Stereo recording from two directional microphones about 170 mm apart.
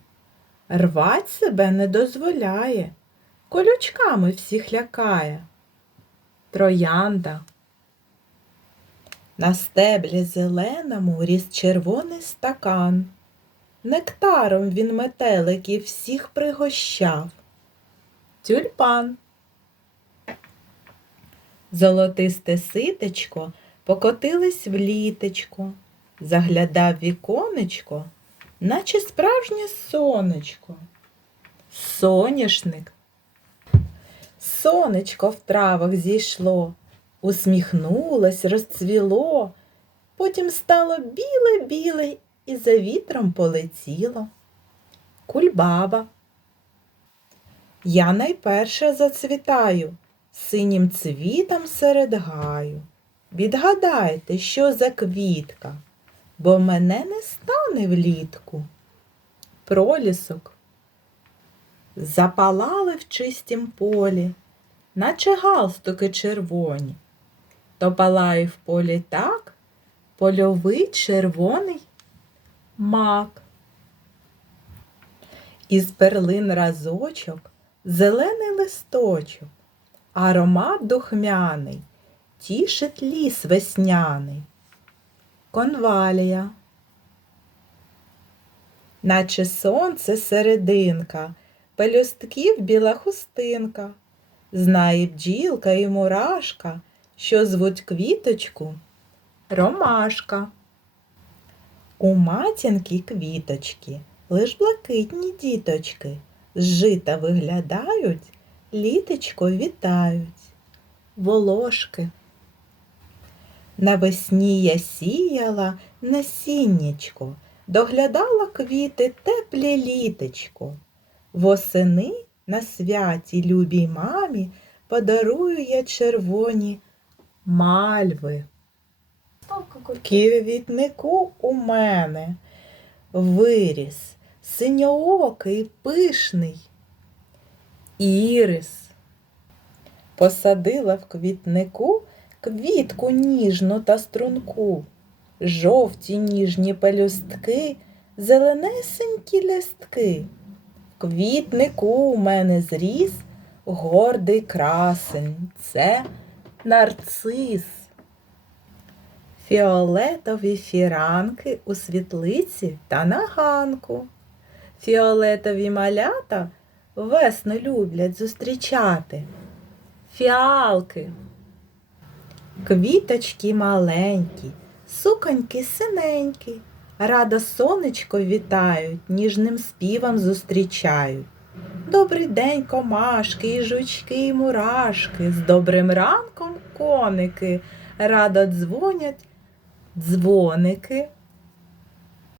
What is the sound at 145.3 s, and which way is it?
Speech, 25° right (ahead or behind).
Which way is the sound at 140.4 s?
25° right (ahead or behind).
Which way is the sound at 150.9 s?
25° right (ahead or behind).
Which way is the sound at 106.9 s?
35° right (ahead or behind).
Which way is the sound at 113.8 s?
30° right (ahead or behind).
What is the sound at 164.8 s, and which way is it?
Speech, 20° right (ahead or behind).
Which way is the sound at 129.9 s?
30° right (ahead or behind).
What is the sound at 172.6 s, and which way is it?
Speech, 25° right (ahead or behind).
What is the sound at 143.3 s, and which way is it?
Speech, 25° right (ahead or behind).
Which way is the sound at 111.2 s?
25° right (ahead or behind).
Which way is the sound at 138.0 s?
25° right (ahead or behind).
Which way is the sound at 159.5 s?
25° right (ahead or behind).